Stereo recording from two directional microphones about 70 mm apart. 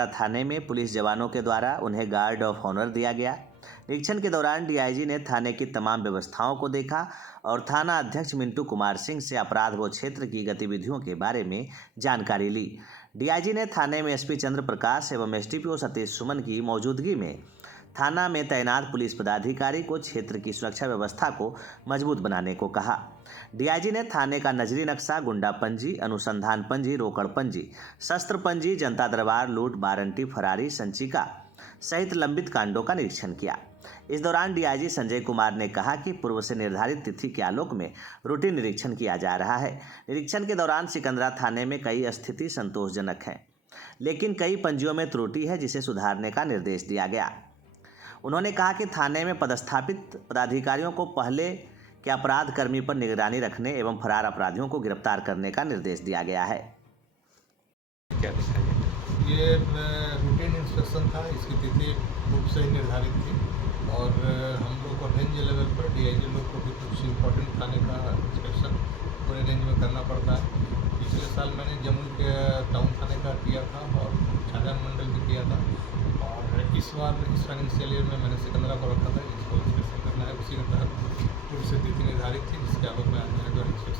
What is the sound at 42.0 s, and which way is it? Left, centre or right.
Speech, right.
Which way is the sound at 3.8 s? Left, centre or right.
Right.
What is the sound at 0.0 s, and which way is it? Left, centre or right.
Speech, right.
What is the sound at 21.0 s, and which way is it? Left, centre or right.
Speech, right.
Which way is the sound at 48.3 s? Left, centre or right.
Right.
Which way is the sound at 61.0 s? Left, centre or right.
Centre.